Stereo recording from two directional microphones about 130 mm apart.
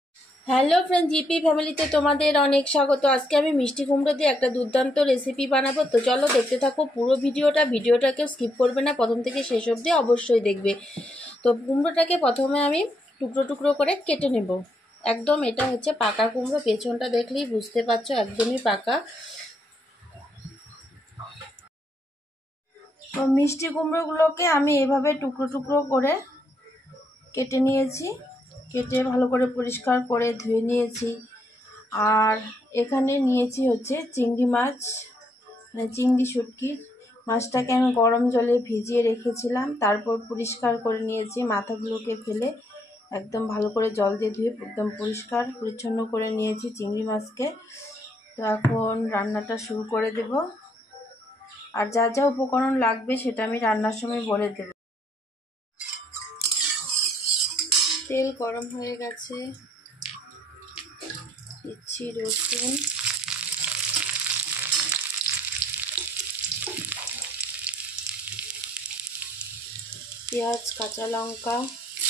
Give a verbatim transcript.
Hello friend, GP ফ্যামিলিতে তোমাদের অনেক স্বাগত। আজকে আমি মিষ্টি কুমড়ো দিয়ে একটা দুর্দান্ত রেসিপি বানাবো। তো চলো দেখতে থাকো পুরো ভিডিওটা। ভিডিওটাকেও স্কিপ করবে না, প্রথম থেকে শেষ অবধি অবশ্যই দেখবে। তো কুমড়োটাকে প্রথমে আমি টুকরো টুকরো করে কেটে নেব। একদম এটা হচ্ছে পাকা কুমড়ো, পেছনটা দেখলেই বুঝতে পারছো একদমই পাকা। তো মিষ্টি কুমড়োগুলোকে আমি এভাবে টুকরো টুকরো করে কেটে নিয়েছি, কেটে ভালো করে পরিষ্কার করে ধুয়ে নিয়েছি। আর এখানে নিয়েছি হচ্ছে চিংড়ি মাছ, মানে চিংড়ি শুটকি মাছটাকে আমি গরম জলে ভিজিয়ে রেখেছিলাম, তারপর পরিষ্কার করে নিয়েছি। মাথাগুলোকে ফেলে একদম ভালো করে জল দিয়ে ধুয়ে একদম পরিষ্কার পরিচ্ছন্ন করে নিয়েছি চিংড়ি মাছকে। তো এখন রান্নাটা শুরু করে দেব। আর যা যা উপকরণ লাগবে সেটা আমি রান্নার সময় বলে দেব। তেল গরম হয়ে গেছে, দিচ্ছি রসুন, পেঁয়াজ, কাঁচা লঙ্কা,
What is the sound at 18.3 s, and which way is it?
Speech, 10° right (ahead or behind).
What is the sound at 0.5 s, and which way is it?
A woman's voice, 5° left (ahead or behind).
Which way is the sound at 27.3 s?
20° left (ahead or behind).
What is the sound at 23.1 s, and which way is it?
Speech, 20° left (ahead or behind).